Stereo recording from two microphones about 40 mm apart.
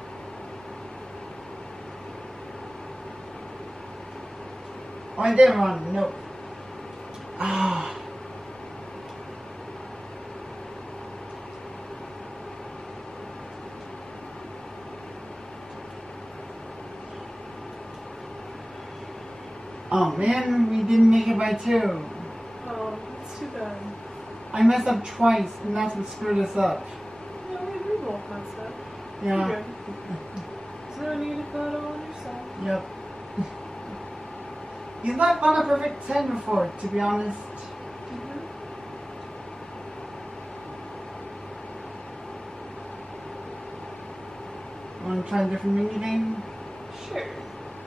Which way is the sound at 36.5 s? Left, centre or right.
Centre.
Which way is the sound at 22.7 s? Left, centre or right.
Centre.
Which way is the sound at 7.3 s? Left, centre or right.
Centre.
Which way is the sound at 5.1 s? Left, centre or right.
Right.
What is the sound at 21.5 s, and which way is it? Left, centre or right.
Speech, centre.